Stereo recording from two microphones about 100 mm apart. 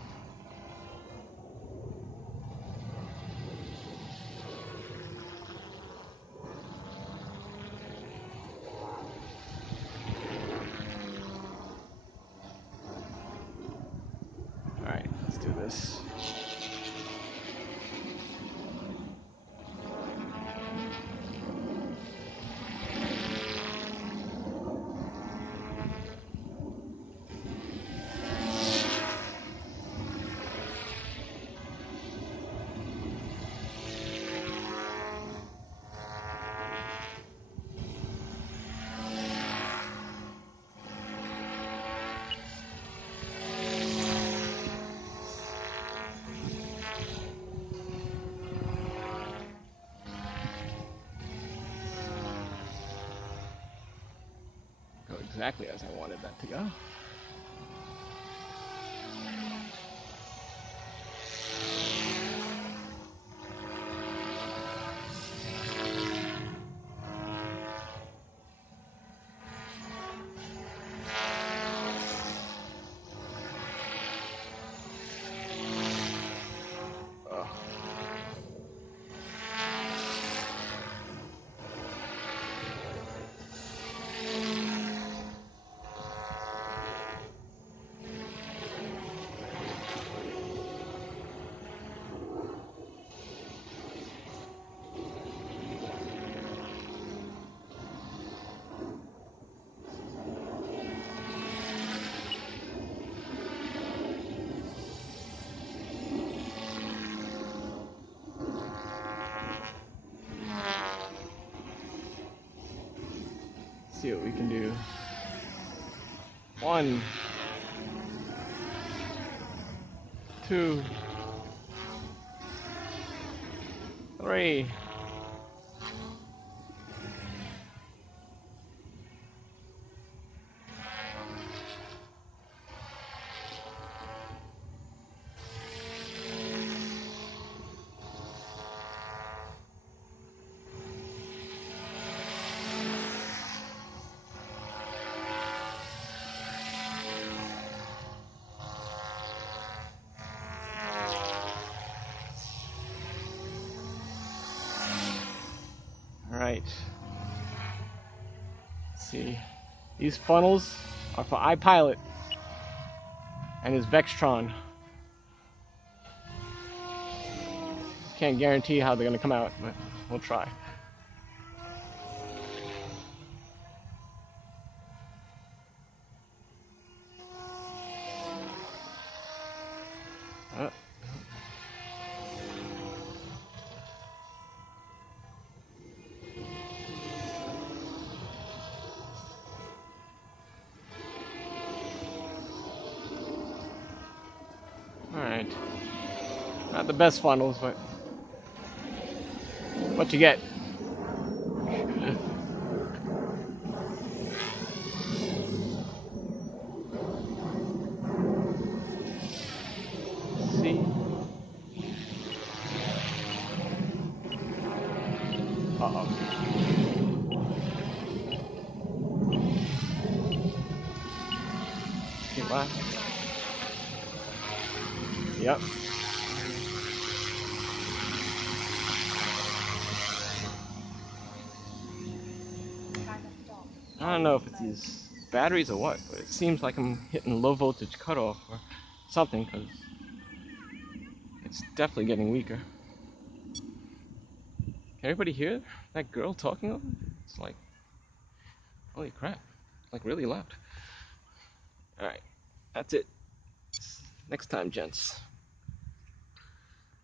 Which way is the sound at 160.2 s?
15° left (ahead or behind).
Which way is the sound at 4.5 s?
15° left (ahead or behind).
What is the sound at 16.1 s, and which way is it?
Train, 10° right (ahead or behind).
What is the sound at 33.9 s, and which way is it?
Vehicle, centre (ahead or behind).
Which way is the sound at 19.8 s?
30° left (ahead or behind).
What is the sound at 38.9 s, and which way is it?
Vehicle, 10° right (ahead or behind).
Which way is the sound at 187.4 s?
20° right (ahead or behind).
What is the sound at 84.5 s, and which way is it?
Vehicle, 15° right (ahead or behind).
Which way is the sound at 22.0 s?
15° left (ahead or behind).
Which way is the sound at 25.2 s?
25° right (ahead or behind).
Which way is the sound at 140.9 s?
20° right (ahead or behind).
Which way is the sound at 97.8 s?
45° right (ahead or behind).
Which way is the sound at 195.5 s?
20° left (ahead or behind).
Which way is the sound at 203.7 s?
25° left (ahead or behind).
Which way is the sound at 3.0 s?
10° right (ahead or behind).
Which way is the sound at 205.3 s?
25° right (ahead or behind).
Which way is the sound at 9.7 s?
5° left (ahead or behind).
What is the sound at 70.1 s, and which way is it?
Vehicle, 10° right (ahead or behind).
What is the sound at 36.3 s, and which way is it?
Vehicle, 25° right (ahead or behind).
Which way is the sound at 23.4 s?
10° right (ahead or behind).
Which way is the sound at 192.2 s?
30° right (ahead or behind).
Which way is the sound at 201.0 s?
35° right (ahead or behind).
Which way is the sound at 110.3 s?
15° right (ahead or behind).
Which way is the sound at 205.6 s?
50° right (ahead or behind).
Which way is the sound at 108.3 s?
40° right (ahead or behind).